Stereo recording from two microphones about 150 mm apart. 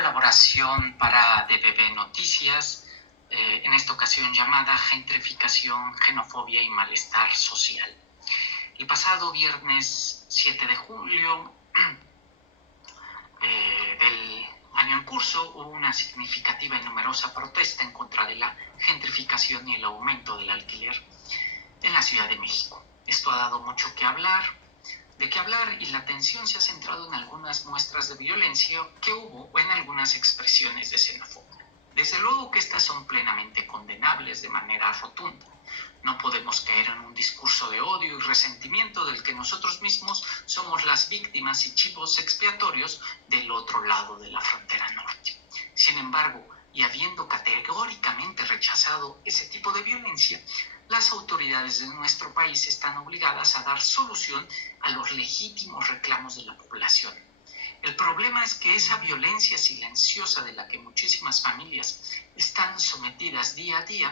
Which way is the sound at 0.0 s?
30° left (ahead or behind).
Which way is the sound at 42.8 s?
30° left (ahead or behind).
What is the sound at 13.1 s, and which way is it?
Speech, 35° left (ahead or behind).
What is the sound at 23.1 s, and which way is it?
Speech, 35° left (ahead or behind).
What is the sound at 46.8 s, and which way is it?
Speech, 30° left (ahead or behind).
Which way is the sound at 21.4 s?
35° left (ahead or behind).